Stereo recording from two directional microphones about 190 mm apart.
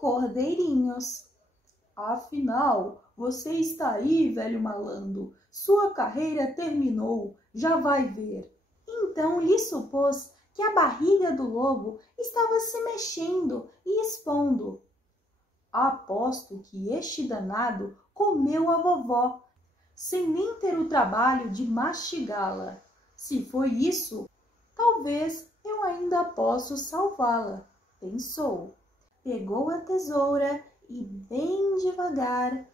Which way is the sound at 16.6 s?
20° left (ahead or behind).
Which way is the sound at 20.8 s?
20° left (ahead or behind).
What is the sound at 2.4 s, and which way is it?
A woman's voice, 15° left (ahead or behind).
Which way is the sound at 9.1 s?
20° left (ahead or behind).